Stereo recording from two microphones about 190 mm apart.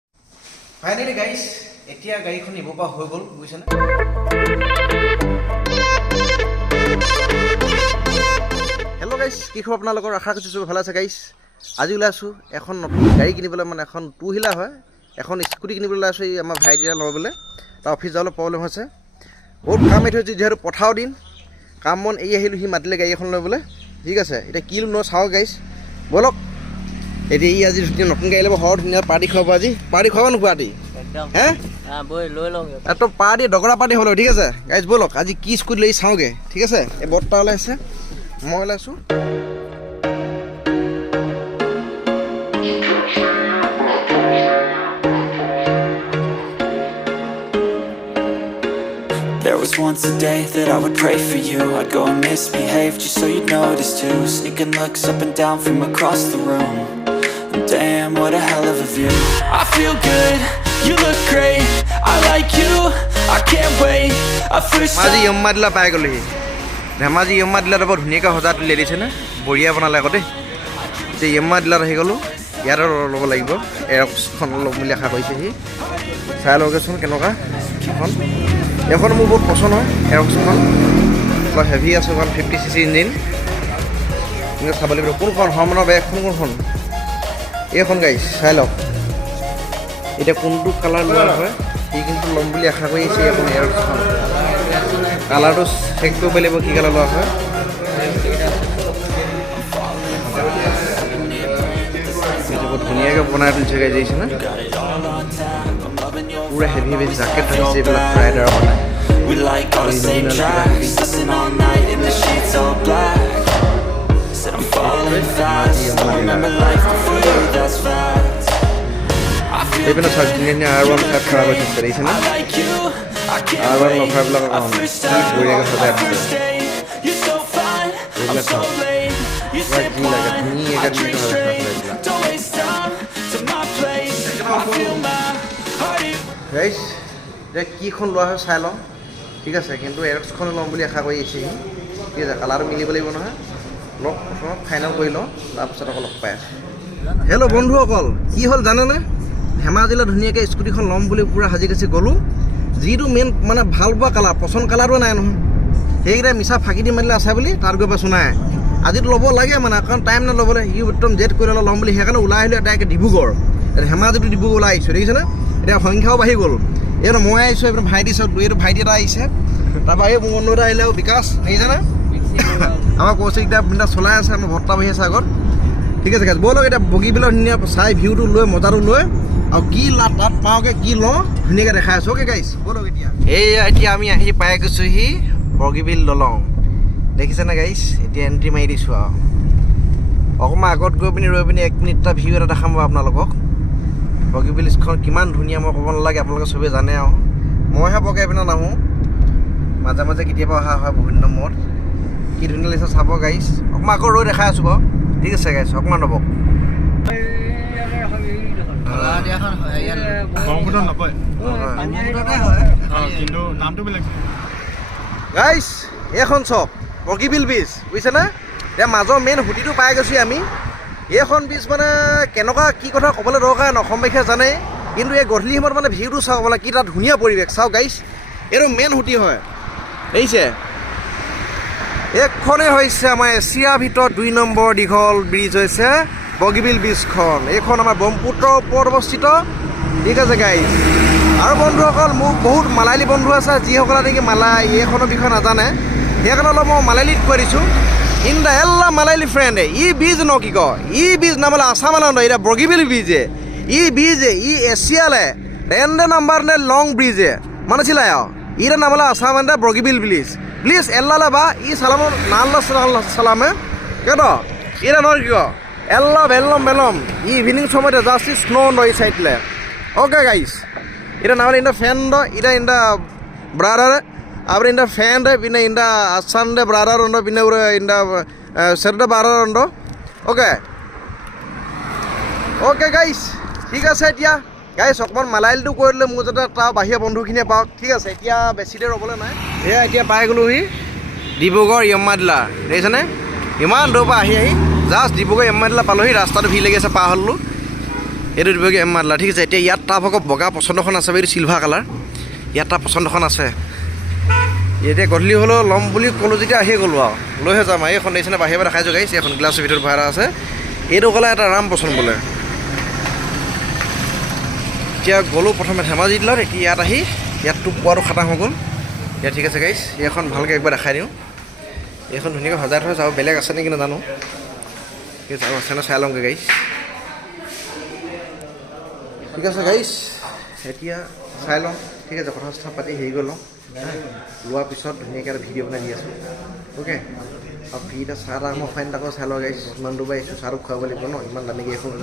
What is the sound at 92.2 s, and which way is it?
Music, centre (ahead or behind).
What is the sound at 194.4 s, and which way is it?
Speech, 5° left (ahead or behind).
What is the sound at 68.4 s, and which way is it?
Speech, centre (ahead or behind).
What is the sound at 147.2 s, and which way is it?
Speech, 5° left (ahead or behind).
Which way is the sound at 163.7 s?
20° left (ahead or behind).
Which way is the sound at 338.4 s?
15° left (ahead or behind).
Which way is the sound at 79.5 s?
25° right (ahead or behind).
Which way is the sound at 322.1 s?
5° right (ahead or behind).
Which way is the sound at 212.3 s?
30° left (ahead or behind).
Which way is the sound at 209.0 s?
25° left (ahead or behind).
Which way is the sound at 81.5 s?
10° left (ahead or behind).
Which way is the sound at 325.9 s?
10° right (ahead or behind).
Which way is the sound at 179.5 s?
45° left (ahead or behind).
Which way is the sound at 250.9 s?
5° right (ahead or behind).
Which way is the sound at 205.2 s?
5° right (ahead or behind).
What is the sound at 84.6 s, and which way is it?
Speech, centre (ahead or behind).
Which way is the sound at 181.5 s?
15° left (ahead or behind).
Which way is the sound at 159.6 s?
15° left (ahead or behind).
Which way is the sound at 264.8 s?
Centre (ahead or behind).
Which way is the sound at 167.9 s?
50° left (ahead or behind).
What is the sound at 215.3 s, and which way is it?
A man's voice, 15° left (ahead or behind).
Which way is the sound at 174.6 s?
25° left (ahead or behind).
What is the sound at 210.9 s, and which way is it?
Speech, 30° right (ahead or behind).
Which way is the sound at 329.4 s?
25° right (ahead or behind).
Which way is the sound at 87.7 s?
15° left (ahead or behind).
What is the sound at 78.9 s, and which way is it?
Speech, 15° right (ahead or behind).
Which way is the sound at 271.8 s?
25° left (ahead or behind).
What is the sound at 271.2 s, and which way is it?
Speech, 5° left (ahead or behind).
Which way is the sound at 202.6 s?
5° left (ahead or behind).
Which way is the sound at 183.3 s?
5° right (ahead or behind).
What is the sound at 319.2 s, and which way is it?
Speech, 5° right (ahead or behind).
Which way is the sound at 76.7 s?
15° right (ahead or behind).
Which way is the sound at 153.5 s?
15° left (ahead or behind).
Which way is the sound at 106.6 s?
Centre (ahead or behind).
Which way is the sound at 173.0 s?
20° left (ahead or behind).